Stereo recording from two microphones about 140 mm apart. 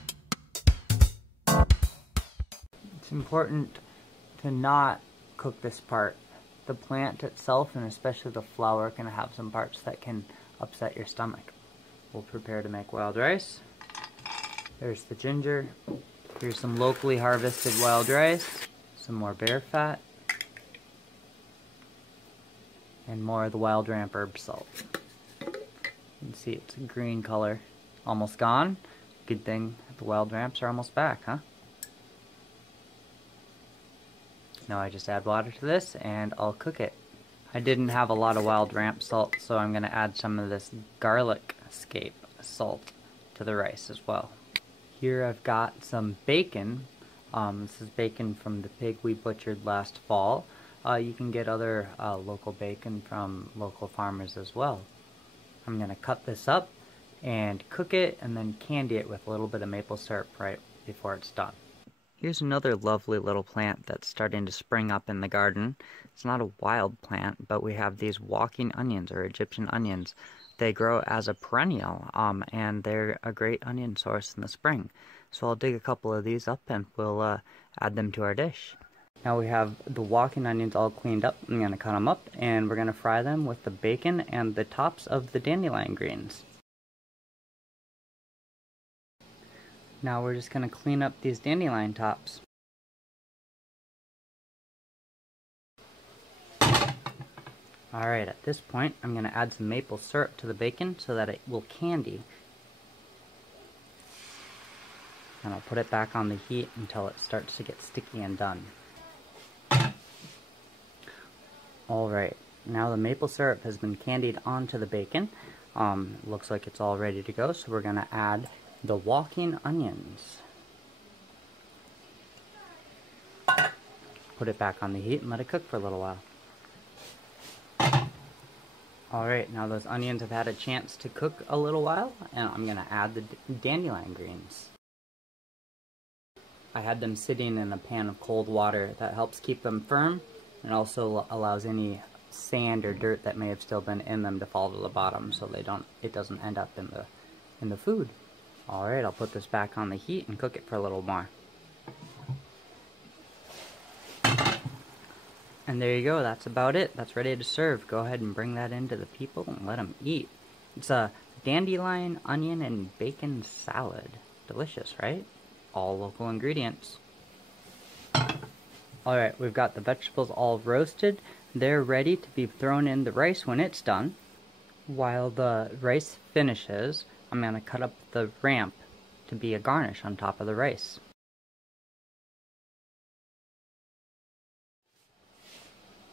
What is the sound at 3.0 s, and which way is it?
Speech, 15° left (ahead or behind).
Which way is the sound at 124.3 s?
10° right (ahead or behind).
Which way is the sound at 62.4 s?
25° left (ahead or behind).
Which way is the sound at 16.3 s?
Centre (ahead or behind).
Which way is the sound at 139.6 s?
35° right (ahead or behind).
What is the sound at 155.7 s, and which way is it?
Speech, 10° left (ahead or behind).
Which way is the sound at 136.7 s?
40° right (ahead or behind).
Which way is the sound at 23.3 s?
5° right (ahead or behind).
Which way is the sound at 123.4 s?
25° right (ahead or behind).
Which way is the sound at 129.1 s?
15° left (ahead or behind).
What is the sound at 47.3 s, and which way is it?
Speech, 5° left (ahead or behind).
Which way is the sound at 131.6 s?
15° right (ahead or behind).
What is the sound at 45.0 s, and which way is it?
Speech, 5° left (ahead or behind).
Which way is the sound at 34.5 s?
Centre (ahead or behind).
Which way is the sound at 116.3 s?
5° right (ahead or behind).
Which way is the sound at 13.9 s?
15° left (ahead or behind).